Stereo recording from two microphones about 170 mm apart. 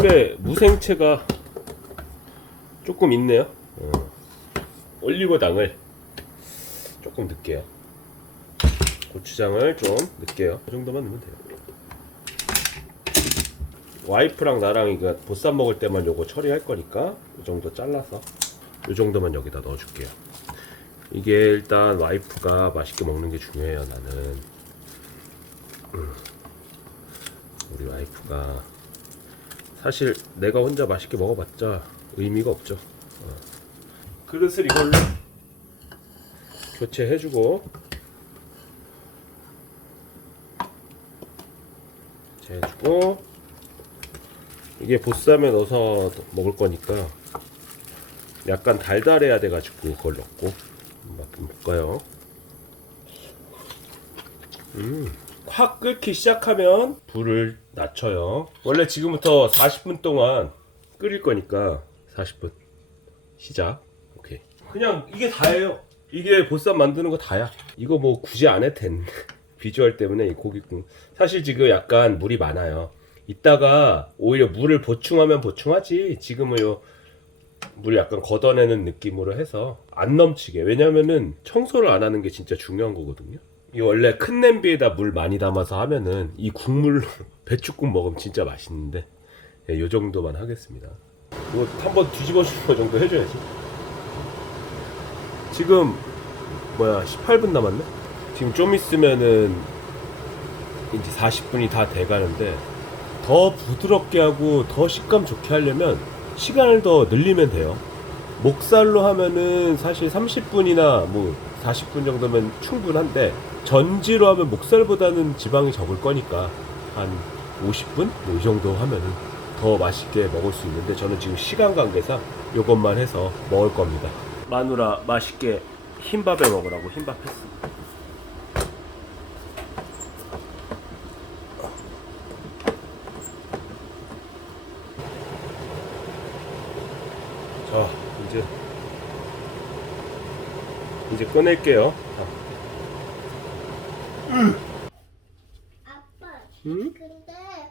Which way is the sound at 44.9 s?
70° left (ahead or behind).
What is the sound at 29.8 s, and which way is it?
Speech, 90° left.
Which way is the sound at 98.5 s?
45° left (ahead or behind).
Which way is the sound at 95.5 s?
20° left (ahead or behind).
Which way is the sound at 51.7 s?
90° left.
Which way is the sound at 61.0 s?
55° left (ahead or behind).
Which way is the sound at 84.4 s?
65° left (ahead or behind).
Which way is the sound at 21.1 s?
90° left.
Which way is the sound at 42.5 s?
90° left.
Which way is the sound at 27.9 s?
90° left.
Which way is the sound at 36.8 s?
90° left.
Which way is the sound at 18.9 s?
90° left.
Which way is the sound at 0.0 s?
50° left (ahead or behind).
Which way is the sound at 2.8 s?
55° left (ahead or behind).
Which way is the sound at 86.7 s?
60° left (ahead or behind).